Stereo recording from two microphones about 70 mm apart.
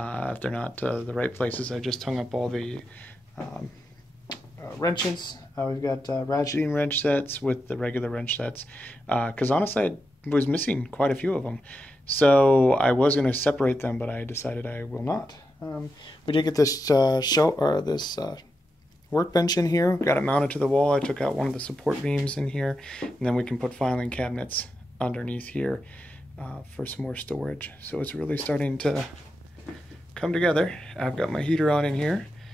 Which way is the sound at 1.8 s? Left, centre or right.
Centre.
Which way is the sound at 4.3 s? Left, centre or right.
Left.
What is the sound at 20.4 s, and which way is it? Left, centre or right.
Speech, centre.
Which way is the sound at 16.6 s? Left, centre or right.
Left.